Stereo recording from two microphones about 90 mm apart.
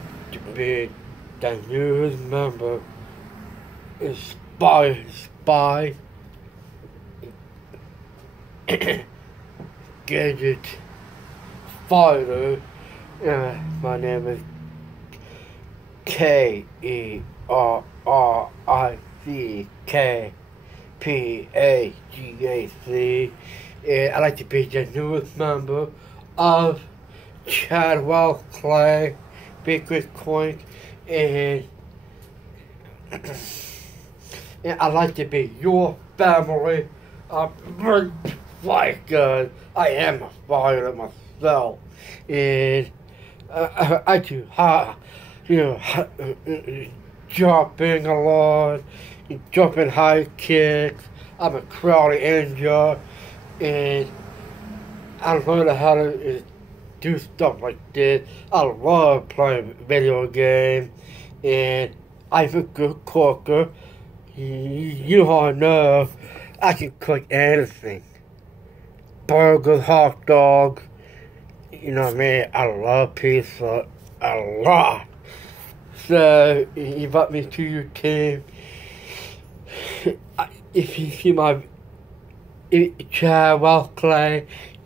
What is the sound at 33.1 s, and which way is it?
Speech, 25° left (ahead or behind).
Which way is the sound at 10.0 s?
10° left (ahead or behind).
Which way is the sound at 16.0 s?
20° left (ahead or behind).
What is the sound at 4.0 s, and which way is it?
Speech, 20° left (ahead or behind).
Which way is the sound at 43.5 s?
25° left (ahead or behind).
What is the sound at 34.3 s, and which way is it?
Speech, 10° left (ahead or behind).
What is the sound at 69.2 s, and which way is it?
Speech, 25° left (ahead or behind).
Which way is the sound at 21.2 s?
20° left (ahead or behind).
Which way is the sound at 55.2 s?
15° left (ahead or behind).